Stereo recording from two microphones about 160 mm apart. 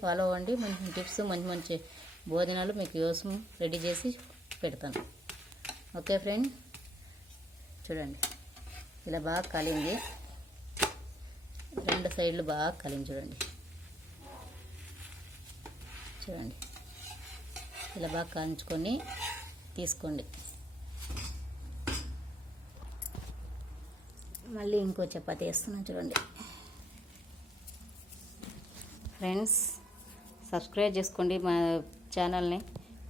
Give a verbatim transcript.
Follow అవ్వండి. మంచి tips, మంచి మంచి భోజనాలు మీకు కోసం రెడీ చేసి పెడతాను. ఓకే ఫ్రెండ్, చూడండి ఇలా బాగా కాలింది. రెండు సైడ్లు బాగా కాలింది చూడండి. చూడండి ఇలా బాగా కాల్చుకొని తీసుకోండి. మళ్ళీ ఇంకో చపాతీ వేస్తున్నాను చూడండి. ఫ్రెండ్స్, సబ్స్క్రైబ్ చేసుకోండి మా ఛానల్ని.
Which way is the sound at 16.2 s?
30° right (ahead or behind).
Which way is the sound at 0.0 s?
25° right (ahead or behind).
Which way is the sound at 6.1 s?
20° right (ahead or behind).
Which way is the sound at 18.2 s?
35° right (ahead or behind).